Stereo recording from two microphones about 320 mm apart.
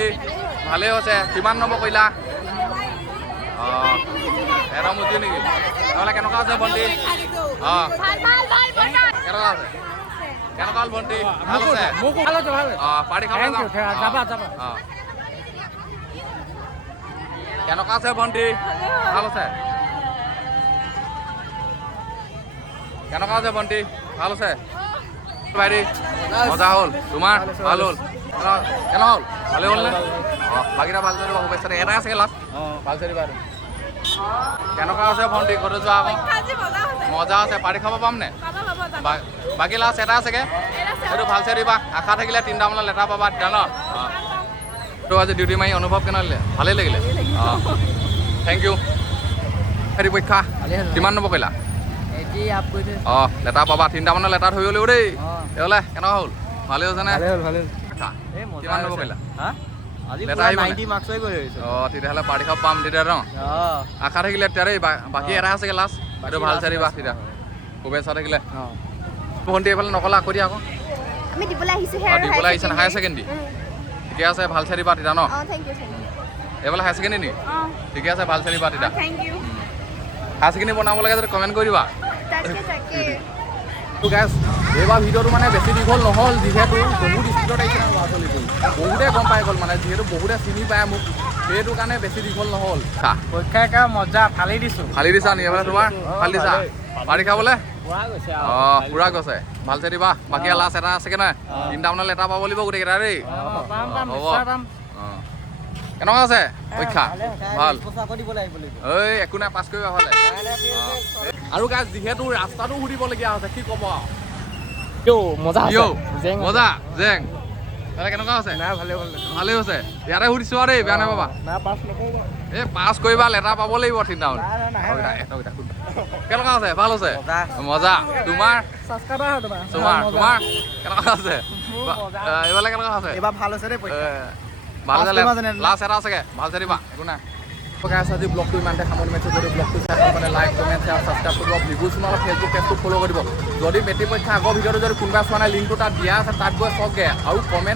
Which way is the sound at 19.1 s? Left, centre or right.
Centre.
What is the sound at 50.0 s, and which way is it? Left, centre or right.
Speech, centre.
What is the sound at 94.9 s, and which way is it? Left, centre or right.
Speech, centre.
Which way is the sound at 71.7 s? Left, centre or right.
Centre.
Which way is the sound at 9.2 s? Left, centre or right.
Centre.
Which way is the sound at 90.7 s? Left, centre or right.
Centre.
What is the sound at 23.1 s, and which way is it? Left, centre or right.
A man's voice, centre.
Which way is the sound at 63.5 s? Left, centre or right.
Centre.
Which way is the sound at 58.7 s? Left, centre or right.
Centre.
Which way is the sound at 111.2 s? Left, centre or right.
Centre.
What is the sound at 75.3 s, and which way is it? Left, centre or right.
Speech, centre.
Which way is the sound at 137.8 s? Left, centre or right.
Centre.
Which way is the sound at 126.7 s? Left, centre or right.
Centre.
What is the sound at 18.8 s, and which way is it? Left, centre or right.
Speech, centre.